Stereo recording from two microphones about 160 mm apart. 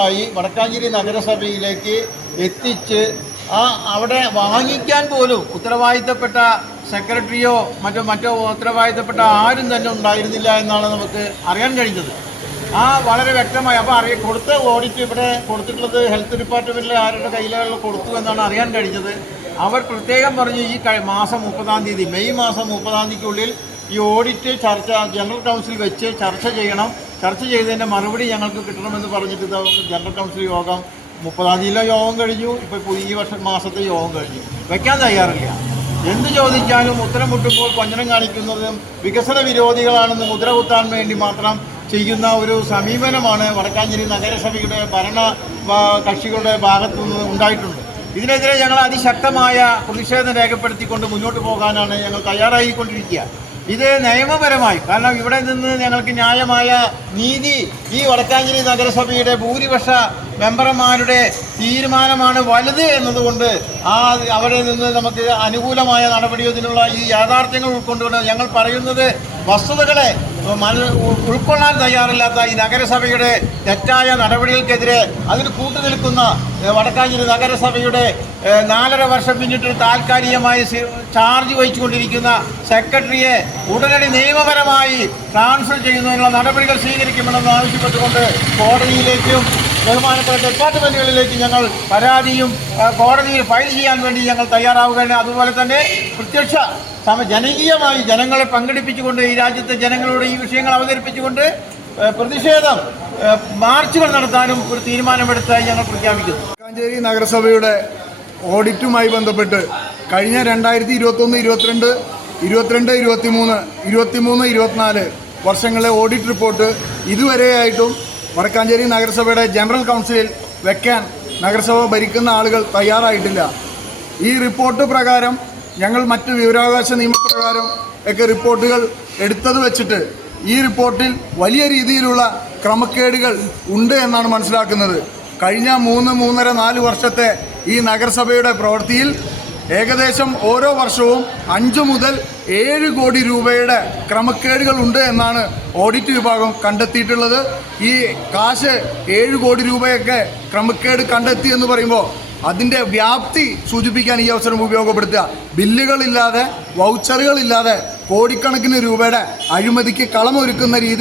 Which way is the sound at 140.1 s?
10° left (ahead or behind).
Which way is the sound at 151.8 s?
5° left (ahead or behind).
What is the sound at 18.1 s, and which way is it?
A man's voice, 10° left (ahead or behind).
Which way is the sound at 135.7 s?
15° left (ahead or behind).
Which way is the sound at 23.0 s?
10° left (ahead or behind).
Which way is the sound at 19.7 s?
10° left (ahead or behind).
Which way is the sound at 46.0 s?
15° left (ahead or behind).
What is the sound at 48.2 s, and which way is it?
Speech, 15° left (ahead or behind).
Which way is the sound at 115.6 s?
15° left (ahead or behind).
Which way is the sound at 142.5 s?
15° left (ahead or behind).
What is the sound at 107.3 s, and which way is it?
A man's voice, 10° left (ahead or behind).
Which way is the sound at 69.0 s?
15° left (ahead or behind).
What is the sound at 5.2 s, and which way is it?
A man's voice, 5° left (ahead or behind).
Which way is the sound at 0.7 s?
35° left (ahead or behind).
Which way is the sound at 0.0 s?
5° left (ahead or behind).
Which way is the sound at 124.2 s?
15° left (ahead or behind).